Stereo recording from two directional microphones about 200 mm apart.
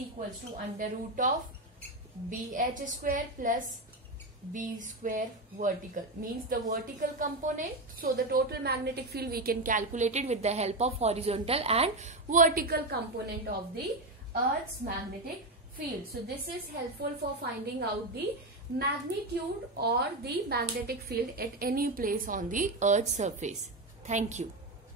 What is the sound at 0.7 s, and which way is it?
A woman's voice, 40° right (ahead or behind).